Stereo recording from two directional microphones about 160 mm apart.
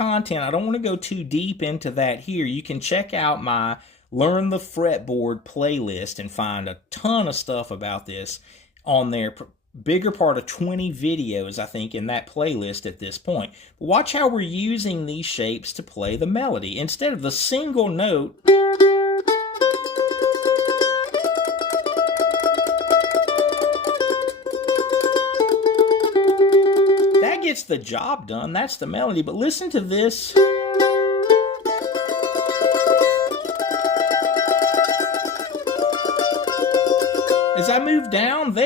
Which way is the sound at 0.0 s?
40° left (ahead or behind).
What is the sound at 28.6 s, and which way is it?
Speech, 40° left (ahead or behind).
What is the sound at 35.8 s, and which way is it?
Music, 30° left (ahead or behind).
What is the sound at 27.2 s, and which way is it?
Music, 45° left (ahead or behind).